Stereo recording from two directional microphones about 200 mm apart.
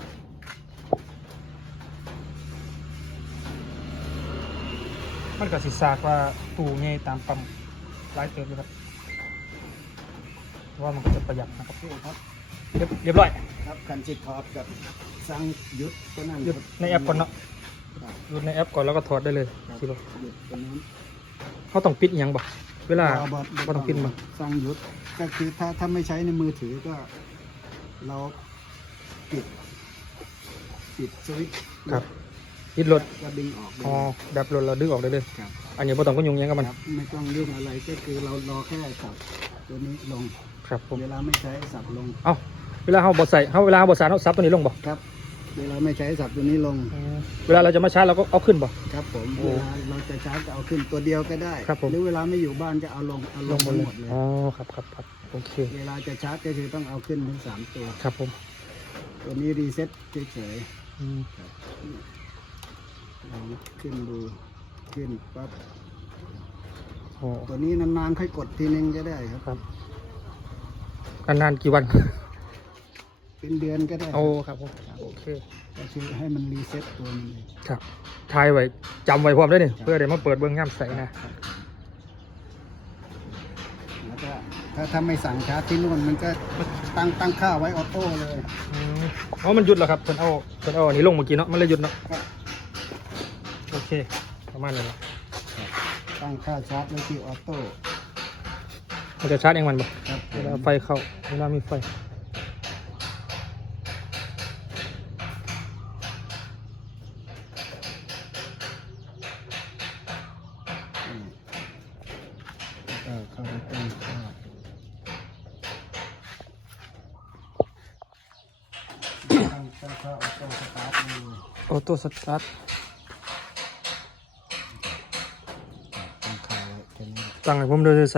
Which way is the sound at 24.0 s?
Centre (ahead or behind).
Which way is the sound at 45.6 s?
Centre (ahead or behind).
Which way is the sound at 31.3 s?
Centre (ahead or behind).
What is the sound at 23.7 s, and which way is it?
Speech, 10° right (ahead or behind).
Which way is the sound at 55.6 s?
Centre (ahead or behind).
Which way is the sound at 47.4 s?
20° right (ahead or behind).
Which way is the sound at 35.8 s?
20° right (ahead or behind).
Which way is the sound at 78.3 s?
15° right (ahead or behind).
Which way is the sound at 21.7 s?
20° right (ahead or behind).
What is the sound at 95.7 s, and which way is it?
Dog, 10° right (ahead or behind).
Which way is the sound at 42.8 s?
15° right (ahead or behind).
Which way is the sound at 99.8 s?
Centre (ahead or behind).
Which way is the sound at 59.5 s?
Centre (ahead or behind).